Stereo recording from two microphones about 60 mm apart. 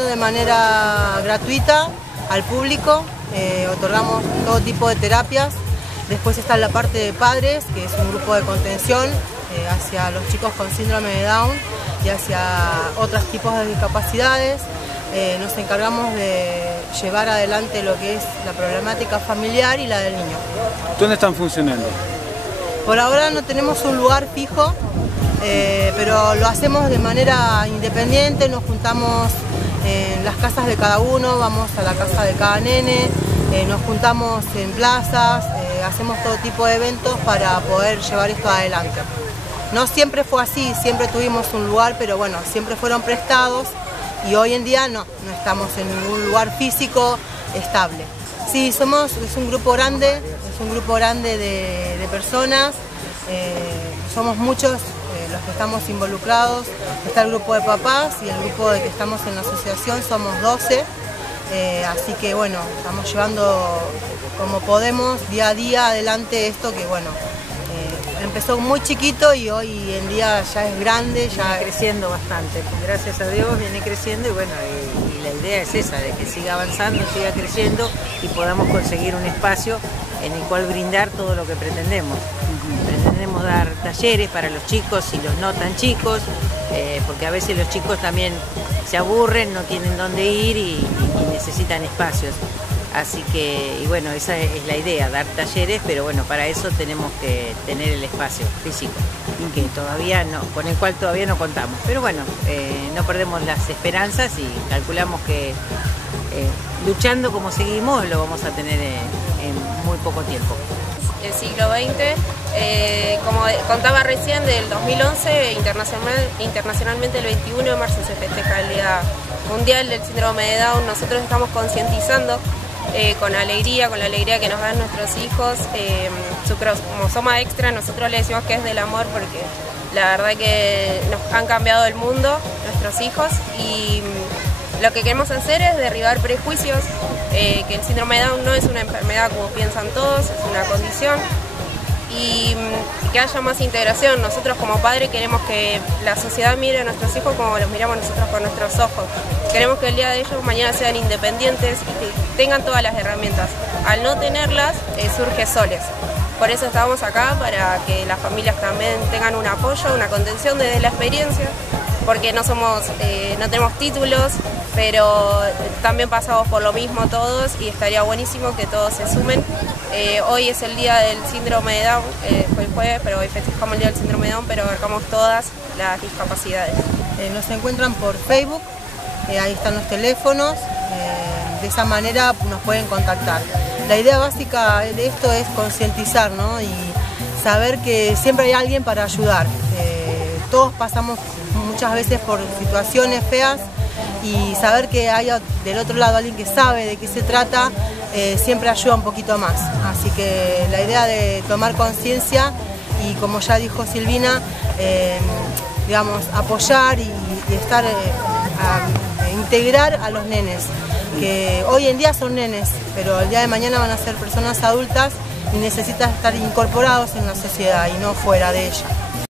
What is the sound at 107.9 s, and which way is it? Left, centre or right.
Speech, centre.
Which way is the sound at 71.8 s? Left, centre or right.
Left.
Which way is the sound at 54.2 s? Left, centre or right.
Centre.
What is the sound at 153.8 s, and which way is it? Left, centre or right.
Speech, centre.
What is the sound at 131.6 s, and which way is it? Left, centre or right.
Speech, centre.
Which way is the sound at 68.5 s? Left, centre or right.
Centre.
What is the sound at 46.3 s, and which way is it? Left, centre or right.
Speech, centre.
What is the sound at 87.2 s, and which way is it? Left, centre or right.
Speech, centre.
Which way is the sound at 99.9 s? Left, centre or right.
Centre.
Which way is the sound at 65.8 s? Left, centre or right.
Centre.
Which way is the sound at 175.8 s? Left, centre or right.
Centre.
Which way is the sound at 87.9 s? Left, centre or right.
Centre.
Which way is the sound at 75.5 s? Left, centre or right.
Centre.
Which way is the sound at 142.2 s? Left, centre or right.
Centre.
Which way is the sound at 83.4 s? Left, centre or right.
Centre.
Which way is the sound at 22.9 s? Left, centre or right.
Centre.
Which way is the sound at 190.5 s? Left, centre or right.
Centre.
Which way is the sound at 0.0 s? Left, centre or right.
Centre.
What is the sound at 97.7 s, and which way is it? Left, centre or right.
Speech, centre.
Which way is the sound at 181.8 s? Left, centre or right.
Centre.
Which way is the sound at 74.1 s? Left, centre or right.
Centre.